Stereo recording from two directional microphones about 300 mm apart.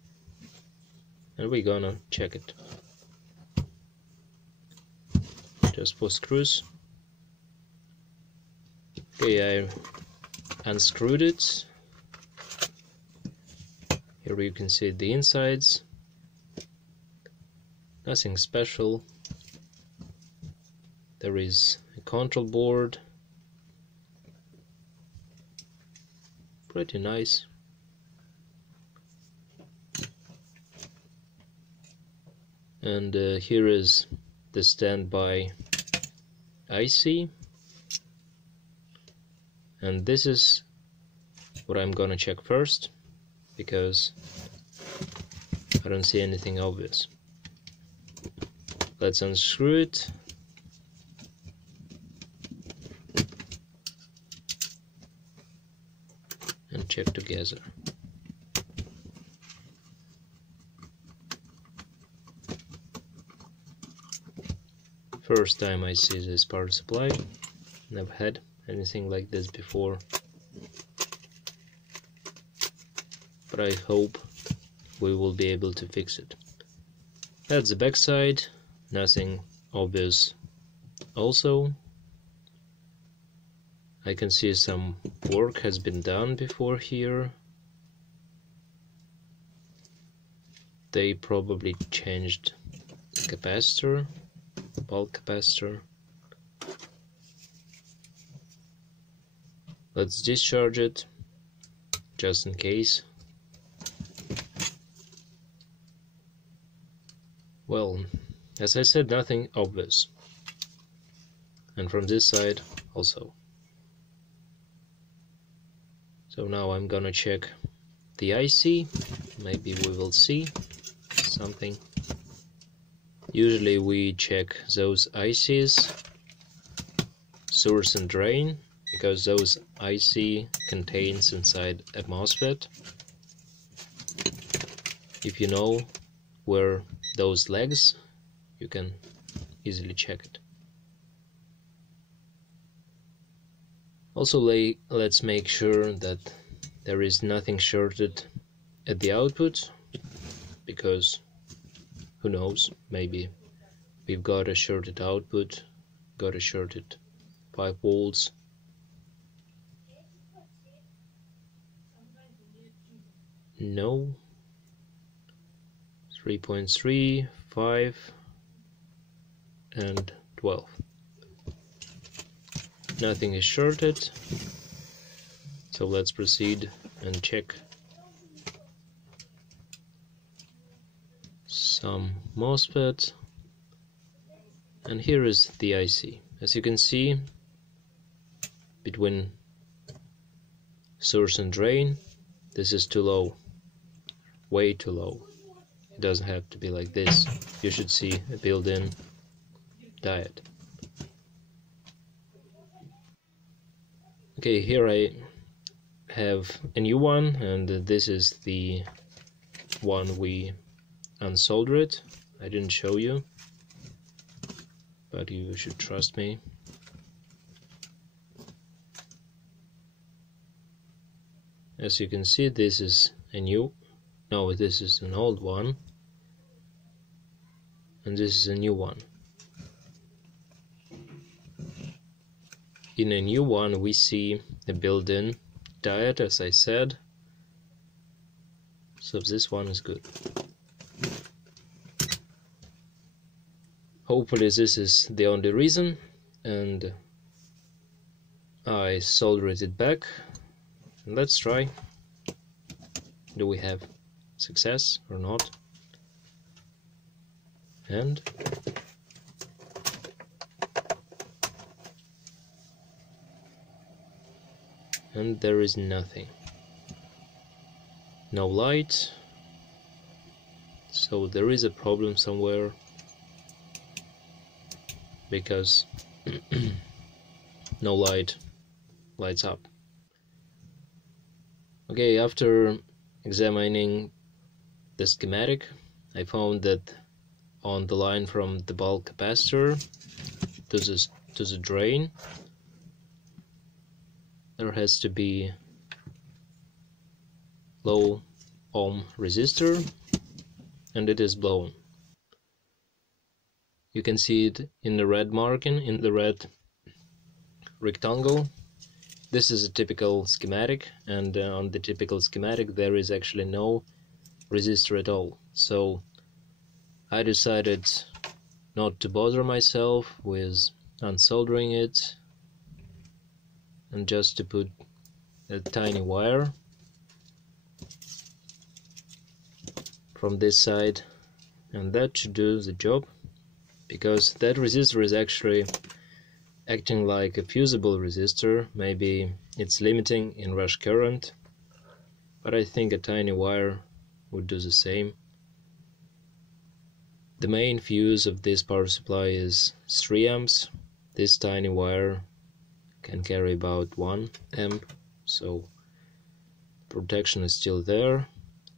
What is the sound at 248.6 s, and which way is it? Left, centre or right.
Speech, centre.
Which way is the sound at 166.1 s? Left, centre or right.
Centre.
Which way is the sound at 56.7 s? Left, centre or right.
Centre.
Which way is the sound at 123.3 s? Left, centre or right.
Centre.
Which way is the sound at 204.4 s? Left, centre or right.
Centre.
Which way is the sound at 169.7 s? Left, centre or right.
Left.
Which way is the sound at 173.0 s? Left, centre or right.
Centre.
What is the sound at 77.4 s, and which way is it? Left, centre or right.
Speech, centre.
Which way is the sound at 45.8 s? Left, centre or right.
Centre.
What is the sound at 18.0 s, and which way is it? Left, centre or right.
Speech, centre.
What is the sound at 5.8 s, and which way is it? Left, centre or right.
Speech, centre.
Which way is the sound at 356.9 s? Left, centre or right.
Centre.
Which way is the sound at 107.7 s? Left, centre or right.
Centre.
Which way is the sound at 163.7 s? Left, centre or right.
Centre.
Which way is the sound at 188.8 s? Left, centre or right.
Centre.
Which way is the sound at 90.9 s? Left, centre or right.
Centre.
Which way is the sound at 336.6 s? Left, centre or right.
Centre.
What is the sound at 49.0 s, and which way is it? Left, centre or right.
Speech, centre.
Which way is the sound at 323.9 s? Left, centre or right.
Centre.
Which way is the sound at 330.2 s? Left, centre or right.
Centre.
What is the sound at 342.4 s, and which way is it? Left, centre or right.
Speech, centre.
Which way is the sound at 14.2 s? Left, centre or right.
Centre.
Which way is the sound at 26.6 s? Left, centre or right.
Centre.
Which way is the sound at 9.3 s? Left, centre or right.
Centre.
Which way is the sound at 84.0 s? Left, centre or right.
Centre.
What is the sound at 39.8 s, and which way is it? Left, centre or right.
Speech, centre.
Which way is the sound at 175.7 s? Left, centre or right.
Centre.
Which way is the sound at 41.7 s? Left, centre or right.
Centre.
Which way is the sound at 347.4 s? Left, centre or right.
Centre.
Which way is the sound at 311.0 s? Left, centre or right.
Centre.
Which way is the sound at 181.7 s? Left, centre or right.
Centre.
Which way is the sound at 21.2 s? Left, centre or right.
Centre.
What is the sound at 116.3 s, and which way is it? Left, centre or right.
Speech, centre.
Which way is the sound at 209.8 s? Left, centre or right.
Centre.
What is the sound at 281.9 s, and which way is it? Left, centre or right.
Speech, centre.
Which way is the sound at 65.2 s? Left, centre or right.
Centre.